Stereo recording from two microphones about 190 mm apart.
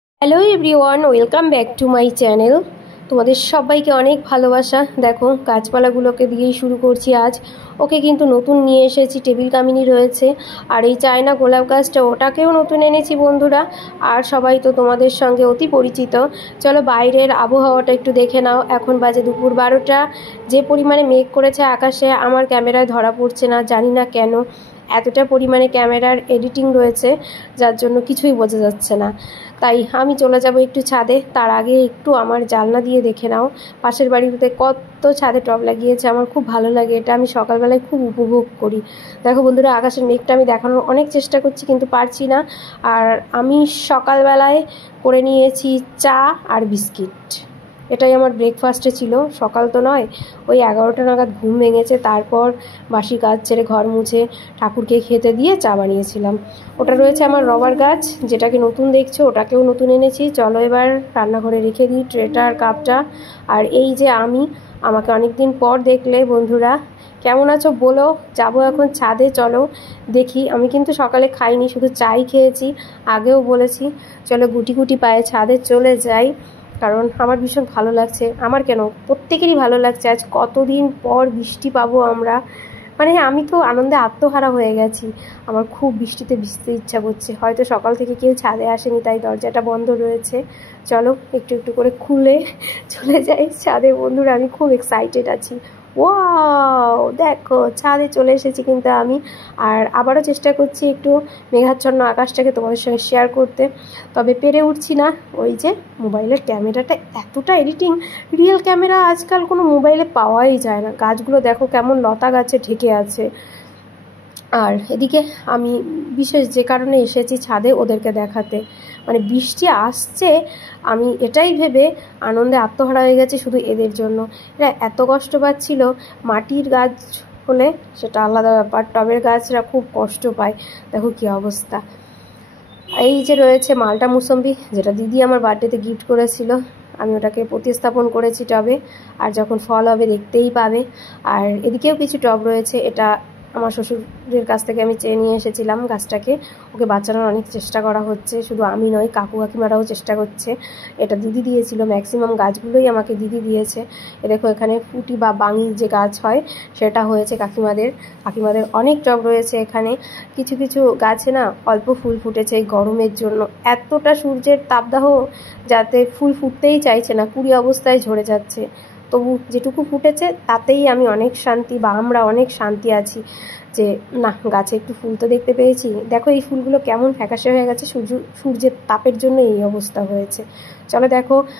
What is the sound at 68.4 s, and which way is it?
A woman's voice, 20° left (ahead or behind).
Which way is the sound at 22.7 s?
20° left (ahead or behind).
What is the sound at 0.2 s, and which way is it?
A woman's voice, 25° left (ahead or behind).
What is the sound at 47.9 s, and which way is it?
A woman's voice, 20° left (ahead or behind).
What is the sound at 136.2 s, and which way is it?
A woman's voice, 15° left (ahead or behind).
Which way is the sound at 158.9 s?
15° left (ahead or behind).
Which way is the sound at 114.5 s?
15° left (ahead or behind).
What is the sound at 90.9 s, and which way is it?
Speech, 15° left (ahead or behind).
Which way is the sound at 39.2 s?
20° left (ahead or behind).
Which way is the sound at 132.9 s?
15° left (ahead or behind).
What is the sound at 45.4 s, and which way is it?
A woman's voice, 20° left (ahead or behind).